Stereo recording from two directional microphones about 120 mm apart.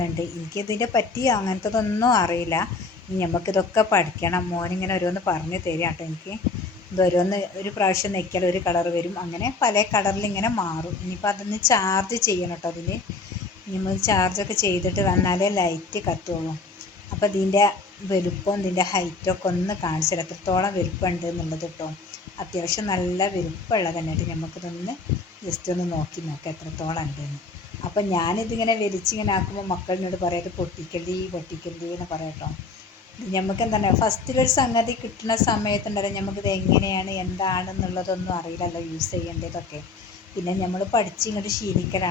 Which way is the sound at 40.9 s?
25° left (ahead or behind).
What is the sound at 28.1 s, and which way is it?
A woman's voice, 35° left (ahead or behind).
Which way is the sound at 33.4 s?
40° left (ahead or behind).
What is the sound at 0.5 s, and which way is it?
A woman's voice, 25° left (ahead or behind).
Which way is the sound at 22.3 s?
30° left (ahead or behind).